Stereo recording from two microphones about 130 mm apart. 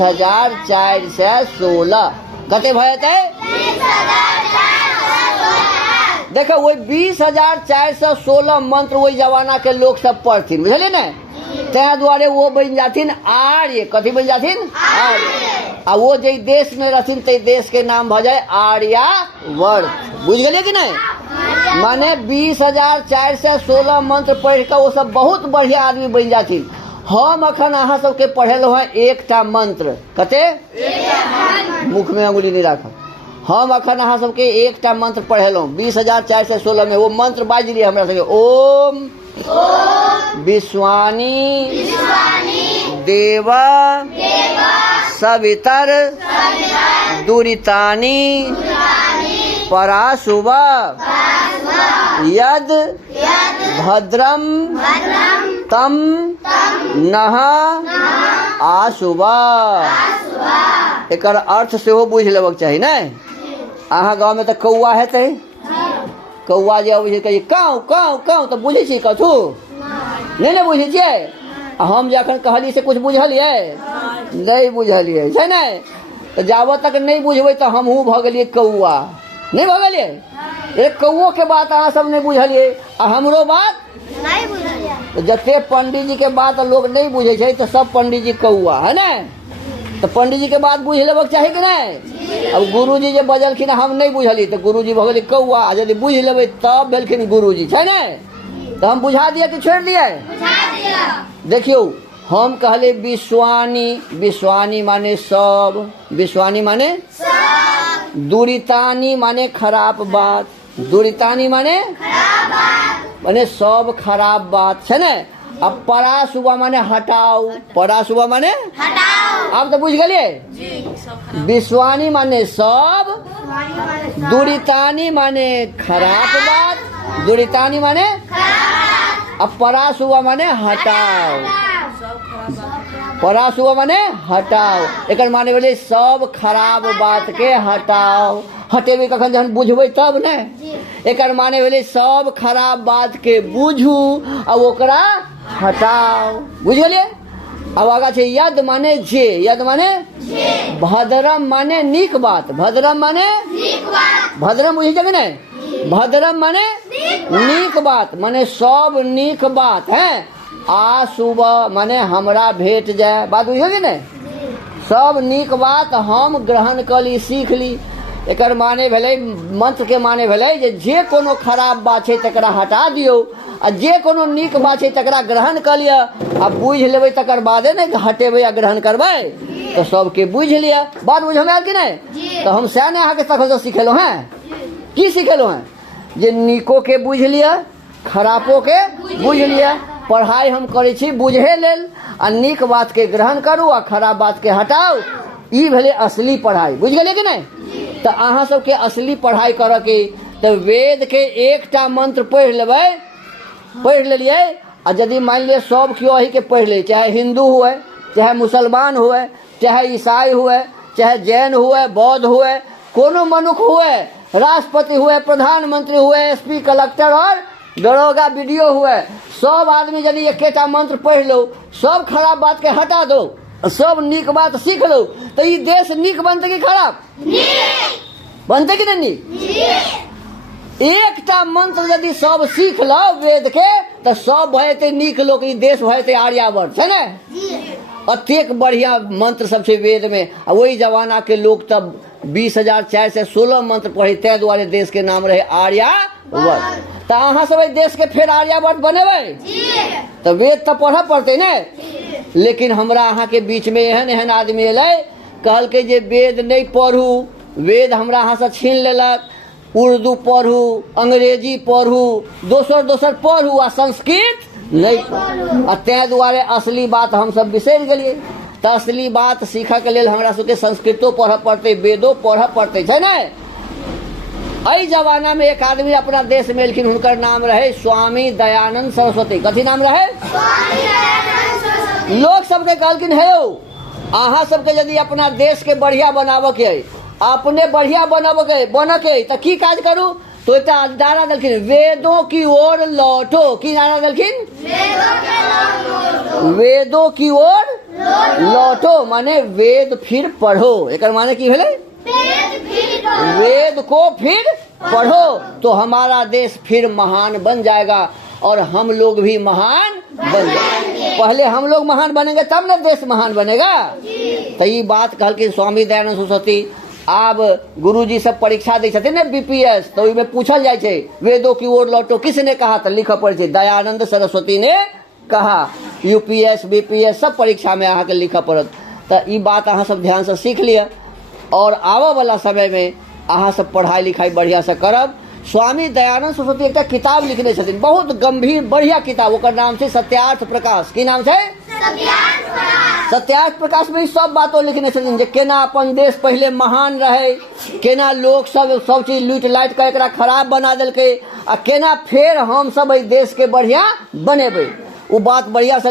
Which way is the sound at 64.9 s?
20° right (ahead or behind).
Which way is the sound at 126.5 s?
50° right (ahead or behind).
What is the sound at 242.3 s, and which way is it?
A man's voice, 70° right (ahead or behind).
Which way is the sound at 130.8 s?
65° right (ahead or behind).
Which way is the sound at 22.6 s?
75° right (ahead or behind).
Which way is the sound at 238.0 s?
45° right (ahead or behind).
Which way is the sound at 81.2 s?
30° right (ahead or behind).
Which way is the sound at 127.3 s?
45° right (ahead or behind).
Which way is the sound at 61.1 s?
25° right (ahead or behind).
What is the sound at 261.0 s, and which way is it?
A man's voice, 50° right (ahead or behind).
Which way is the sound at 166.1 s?
45° right (ahead or behind).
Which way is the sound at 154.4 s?
30° right (ahead or behind).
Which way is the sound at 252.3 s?
50° right (ahead or behind).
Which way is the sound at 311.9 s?
40° right (ahead or behind).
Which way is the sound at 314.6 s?
55° right (ahead or behind).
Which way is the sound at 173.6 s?
50° right (ahead or behind).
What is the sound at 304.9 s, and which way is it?
Speech, 35° right (ahead or behind).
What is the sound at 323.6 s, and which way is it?
A woman's voice, 50° right (ahead or behind).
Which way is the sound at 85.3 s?
35° right (ahead or behind).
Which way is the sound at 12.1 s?
90° right.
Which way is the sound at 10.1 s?
35° right (ahead or behind).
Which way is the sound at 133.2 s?
45° right (ahead or behind).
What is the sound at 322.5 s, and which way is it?
A woman's voice, 40° right (ahead or behind).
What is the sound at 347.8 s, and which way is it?
Speech, 55° right (ahead or behind).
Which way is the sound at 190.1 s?
45° right (ahead or behind).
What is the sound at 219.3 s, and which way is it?
A man's voice, 35° right (ahead or behind).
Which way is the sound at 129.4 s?
45° right (ahead or behind).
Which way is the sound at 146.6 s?
30° right (ahead or behind).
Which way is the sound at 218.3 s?
20° right (ahead or behind).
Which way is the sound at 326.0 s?
55° right (ahead or behind).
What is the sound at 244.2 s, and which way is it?
A man's voice, 40° right (ahead or behind).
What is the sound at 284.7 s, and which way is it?
Speech, 50° right (ahead or behind).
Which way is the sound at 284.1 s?
50° right (ahead or behind).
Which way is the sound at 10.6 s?
60° right (ahead or behind).